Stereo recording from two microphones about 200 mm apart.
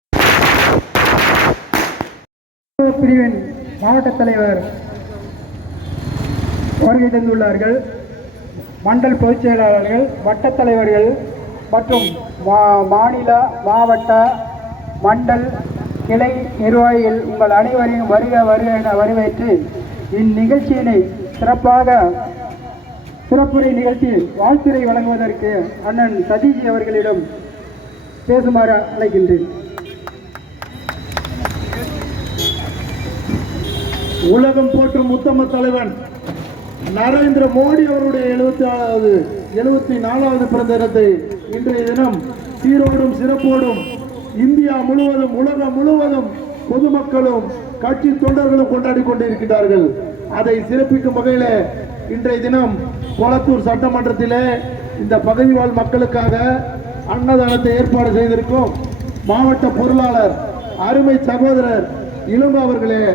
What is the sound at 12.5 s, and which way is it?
Speech, 20° right (ahead or behind).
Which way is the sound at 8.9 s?
50° right (ahead or behind).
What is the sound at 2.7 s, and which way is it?
Speech, 60° right (ahead or behind).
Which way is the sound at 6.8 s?
60° right (ahead or behind).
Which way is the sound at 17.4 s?
Centre (ahead or behind).